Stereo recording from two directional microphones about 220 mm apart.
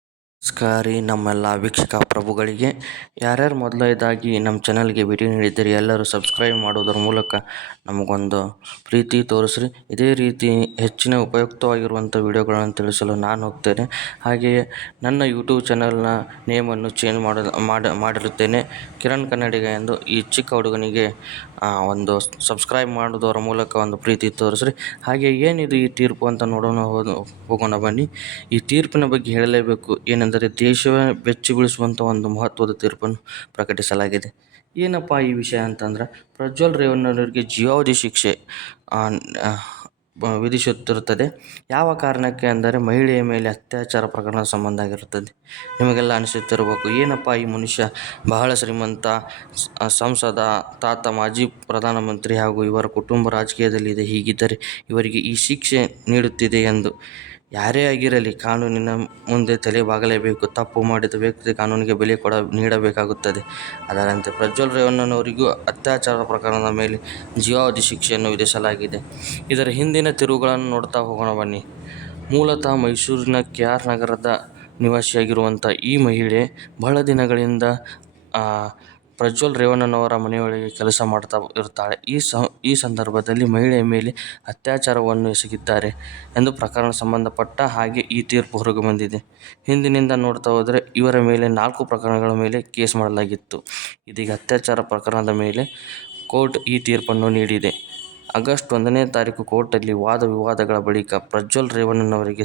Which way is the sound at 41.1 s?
50° right (ahead or behind).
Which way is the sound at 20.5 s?
50° right (ahead or behind).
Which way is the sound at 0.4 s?
45° right (ahead or behind).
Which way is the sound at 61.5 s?
55° right (ahead or behind).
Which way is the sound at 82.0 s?
50° right (ahead or behind).